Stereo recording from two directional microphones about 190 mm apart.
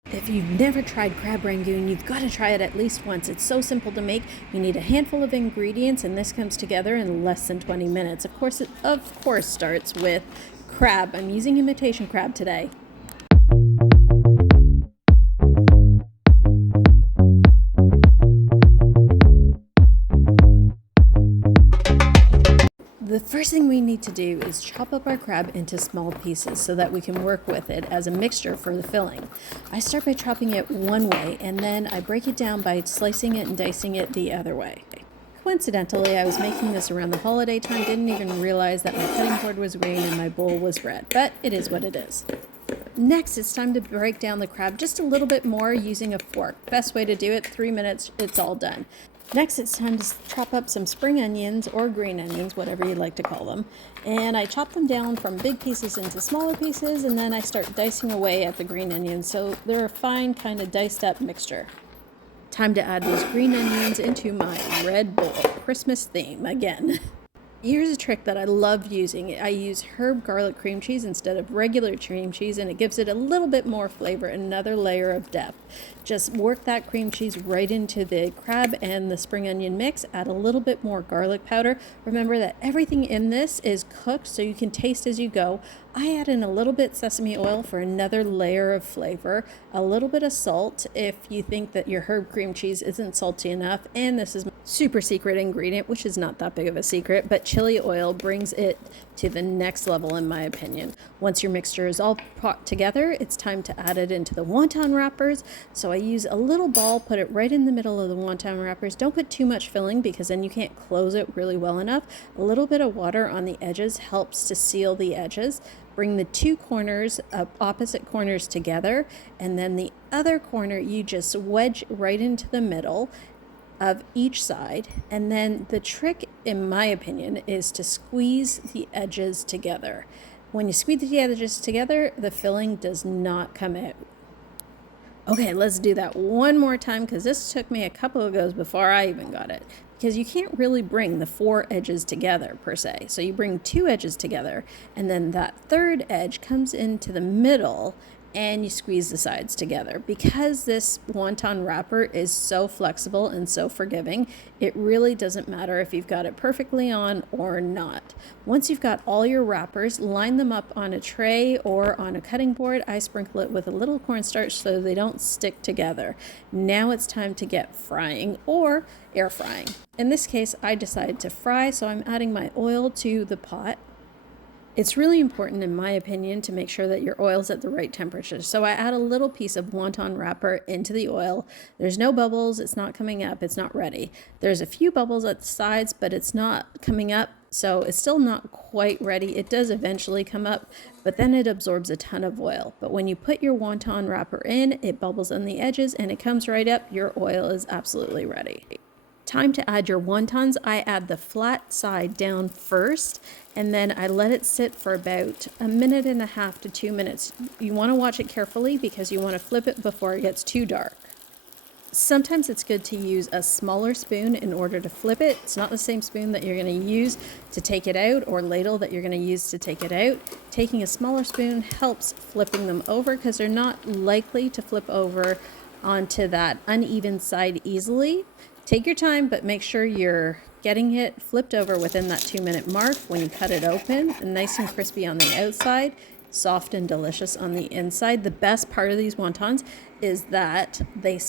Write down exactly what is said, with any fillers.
If you've never tried crab rangoon, you've got to try it at least once. It's so simple to make. You need a handful of ingredients, and this comes together in less than twenty minutes. Of course, it of course starts with crab. I'm using imitation crab today. The first thing we need to do is chop up our crab into small pieces so that we can work with it as a mixture for the filling. I start by chopping it one way, and then I break it down by slicing it and dicing it the other way. Coincidentally, I was making this around the holiday time, didn't even realize that my cutting board was green and my bowl was red, but it is what it is. Next, it's time to break down the crab just a little bit more using a fork. Best way to do it, three minutes, it's all done. Next, it's time to chop up some spring onions or green onions, whatever you like to call them. And I chop them down from big pieces into smaller pieces, and then I start dicing away at the green onions so they're a fine kind of diced up mixture. Time to add these green onions into my red bowl. Christmas theme again. Here's a trick that I love using. I use herb garlic cream cheese instead of regular cream cheese, and it gives it a little bit more flavor, another layer of depth. Just work that cream cheese right into the crab and the spring onion mix. Add a little bit more garlic powder. Remember that everything in this is cooked so you can taste as you go. I add in a little bit sesame oil for another layer of flavor, a little bit of salt if you think that your herb cream cheese isn't salty enough, and this is my super secret ingredient, which is not that big of a secret, but chili oil brings it to the next level in my opinion. Once your mixture is all put together, it's time to add it into the wonton wrappers. So I use a little ball, put it right in the middle of the wonton wrappers. Don't put too much filling because then you can't close it really well enough. A little bit of water on the edges helps to seal the edges. Bring the two corners, uh, opposite corners together, and then the other corner you just wedge right into the middle of each side. And then the trick, in my opinion, is to squeeze the edges together. When you squeeze the edges together, the filling does not come out. Okay, let's do that one more time because this took me a couple of goes before I even got it. Because you can't really bring the four edges together per se. So you bring two edges together, and then that third edge comes into the middle and you squeeze the sides together. Because this wonton wrapper is so flexible and so forgiving, it really doesn't matter if you've got it perfectly on or not. Once you've got all your wrappers, line them up on a tray or on a cutting board. I sprinkle it with a little cornstarch so they don't stick together. Now it's time to get frying or air frying. In this case, I decided to fry, so I'm adding my oil to the pot. It's really important, in my opinion, to make sure that your oil's at the right temperature. So I add a little piece of wonton wrapper into the oil. There's no bubbles, it's not coming up, it's not ready. There's a few bubbles at the sides, but it's not coming up, so it's still not quite ready. It does eventually come up, but then it absorbs a ton of oil. But when you put your wonton wrapper in, it bubbles on the edges and it comes right up. Your oil is absolutely ready. Time to add your wontons. I add the flat side down first, and then I let it sit for about a minute and a half to two minutes. You want to watch it carefully because you want to flip it before it gets too dark. Sometimes it's good to use a smaller spoon in order to flip it. It's not the same spoon that you're going to use to take it out or ladle that you're going to use to take it out. Taking a smaller spoon helps flipping them over because they're not likely to flip over onto that uneven side easily. Take your time, but make sure you're getting it flipped over within that two minute mark when you cut it open. And nice and crispy on the outside, soft and delicious on the inside. The best part of these wontons is that they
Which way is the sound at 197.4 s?
50° right (ahead or behind).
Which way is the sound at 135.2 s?
55° right (ahead or behind).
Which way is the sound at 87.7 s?
40° right (ahead or behind).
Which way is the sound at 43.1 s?
50° right (ahead or behind).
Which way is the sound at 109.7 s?
45° right (ahead or behind).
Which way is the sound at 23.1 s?
45° right (ahead or behind).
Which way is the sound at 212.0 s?
55° right (ahead or behind).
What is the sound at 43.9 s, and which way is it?
Speech, 50° right (ahead or behind).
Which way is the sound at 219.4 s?
50° right (ahead or behind).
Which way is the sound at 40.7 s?
50° right (ahead or behind).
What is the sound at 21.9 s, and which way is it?
Music, centre (ahead or behind).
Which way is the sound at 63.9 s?
50° right (ahead or behind).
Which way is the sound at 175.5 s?
55° right (ahead or behind).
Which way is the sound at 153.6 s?
45° right (ahead or behind).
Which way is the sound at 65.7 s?
50° right (ahead or behind).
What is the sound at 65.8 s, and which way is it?
Speech, 50° right (ahead or behind).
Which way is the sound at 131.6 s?
40° right (ahead or behind).